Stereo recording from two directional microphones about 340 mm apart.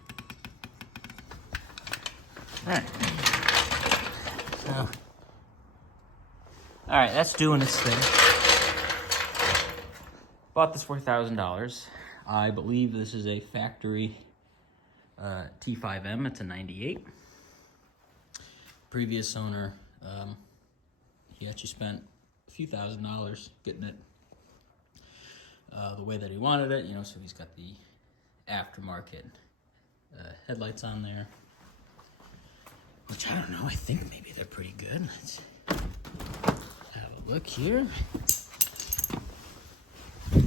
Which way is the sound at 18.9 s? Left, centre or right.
Centre.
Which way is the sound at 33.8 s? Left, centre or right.
Left.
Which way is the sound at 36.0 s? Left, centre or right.
Centre.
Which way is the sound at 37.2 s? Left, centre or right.
Left.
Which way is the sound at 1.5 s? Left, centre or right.
Centre.